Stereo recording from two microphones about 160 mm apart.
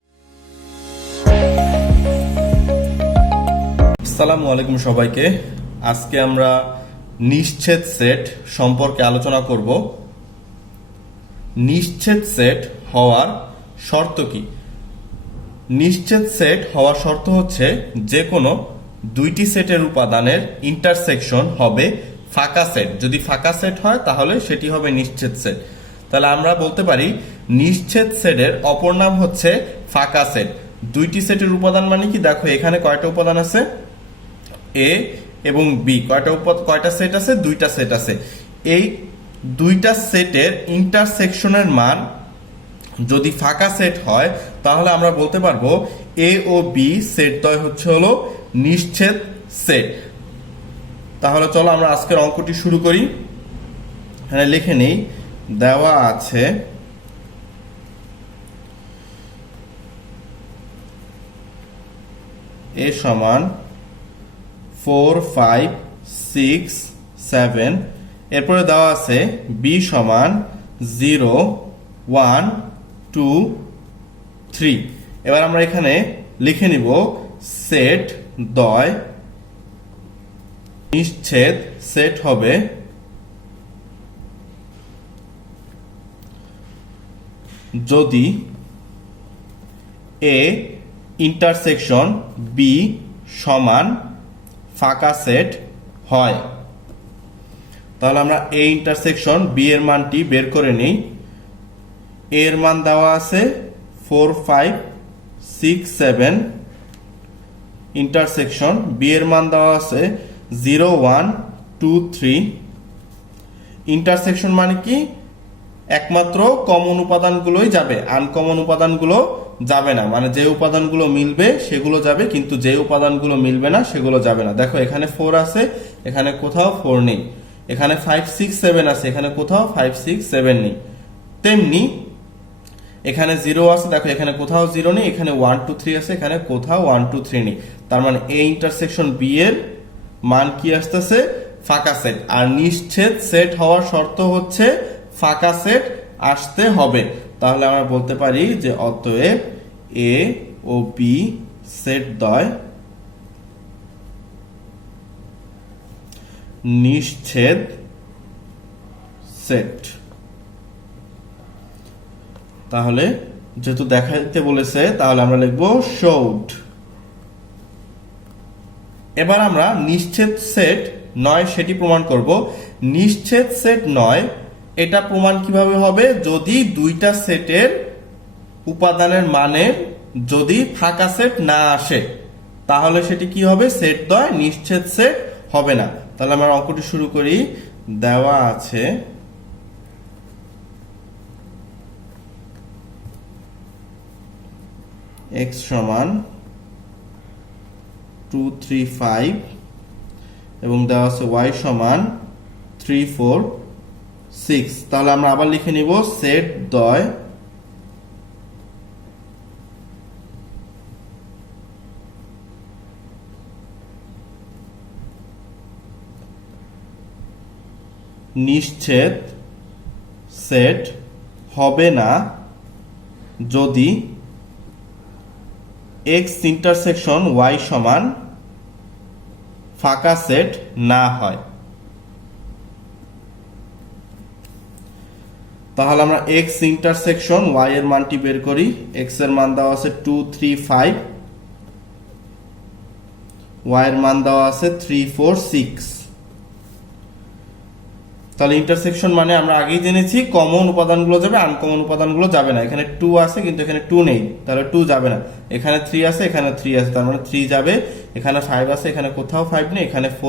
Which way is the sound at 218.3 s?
45° right (ahead or behind).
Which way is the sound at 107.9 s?
50° right (ahead or behind).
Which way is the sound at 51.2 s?
55° right (ahead or behind).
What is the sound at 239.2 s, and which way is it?
A man's voice, 50° right (ahead or behind).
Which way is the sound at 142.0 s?
55° right (ahead or behind).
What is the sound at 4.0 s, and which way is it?
Speech, 50° right (ahead or behind).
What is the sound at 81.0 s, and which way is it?
A man's voice, 55° right (ahead or behind).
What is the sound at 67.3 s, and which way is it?
A man's voice, 50° right (ahead or behind).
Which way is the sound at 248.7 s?
50° right (ahead or behind).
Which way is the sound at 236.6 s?
50° right (ahead or behind).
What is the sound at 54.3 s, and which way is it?
A man's voice, 55° right (ahead or behind).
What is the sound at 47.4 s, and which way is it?
A man's voice, 60° right (ahead or behind).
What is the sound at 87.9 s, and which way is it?
A man's voice, 50° right (ahead or behind).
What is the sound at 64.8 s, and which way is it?
A man's voice, 50° right (ahead or behind).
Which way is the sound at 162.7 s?
50° right (ahead or behind).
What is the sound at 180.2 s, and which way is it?
A man's voice, 55° right (ahead or behind).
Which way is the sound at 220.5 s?
45° right (ahead or behind).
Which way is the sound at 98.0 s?
55° right (ahead or behind).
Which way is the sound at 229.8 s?
45° right (ahead or behind).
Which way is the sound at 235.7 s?
45° right (ahead or behind).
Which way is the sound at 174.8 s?
55° right (ahead or behind).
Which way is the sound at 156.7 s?
45° right (ahead or behind).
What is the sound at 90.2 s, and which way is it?
A man's voice, 50° right (ahead or behind).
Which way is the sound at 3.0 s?
5° right (ahead or behind).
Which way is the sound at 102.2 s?
50° right (ahead or behind).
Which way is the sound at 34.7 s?
55° right (ahead or behind).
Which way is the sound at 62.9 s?
55° right (ahead or behind).